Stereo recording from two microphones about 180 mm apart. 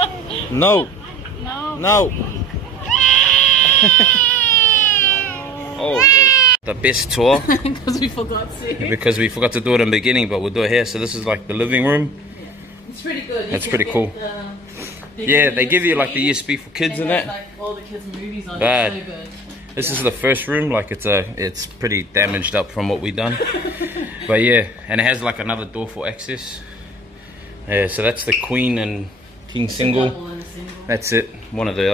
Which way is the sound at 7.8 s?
20° left (ahead or behind).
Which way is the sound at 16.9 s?
10° left (ahead or behind).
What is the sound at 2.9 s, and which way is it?
Cat, 5° left (ahead or behind).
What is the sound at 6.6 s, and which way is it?
Speech, 5° right (ahead or behind).